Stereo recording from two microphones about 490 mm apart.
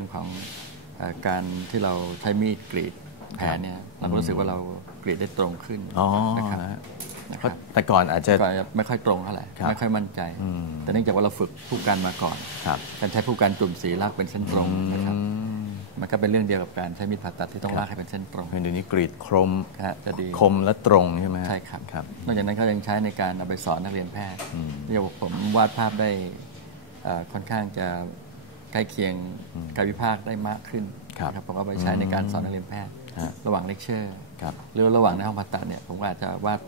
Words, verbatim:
ของการที่เราใช้มีดกรีดแผลเนี่ยเรารู้สึกว่าเรากรีดได้ตรงขึ้นนะครับเพราะแต่ก่อนอาจจะไม่ค่อยตรงเท่าไหร่ไม่ค่อยมั่นใจแต่เนื่องจากว่าเราฝึกผู้กันมาก่อนการใช้ผู้กันจุ่มสีลากเป็นเส้นตรงนะครับมันก็เป็นเรื่องเดียวกับการใช้มีดผ่าตัดที่ต้องลากให้เป็นเส้นตรงเดี๋ยวนี้กรีดคมจะดีคมและตรงใช่ไหมใช่ครับนอกจากนั้นเขายังใช้ในการเอาไปสอนนักเรียนแพทย์ที่ผมวาดภาพได้ค่อนข้างจะใกล้เคียงการวิพากษ์ได้มากขึ้นครับผมก็ไปใช้ในการสอนนักเรียนแพทย์ระหว่างเลคเชอร์หรือระหว่างในห้องผ่าตัดเนี่ยผมก็อาจจะวาด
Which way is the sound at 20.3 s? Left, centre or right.
Left.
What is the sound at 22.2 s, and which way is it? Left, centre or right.
Speech, right.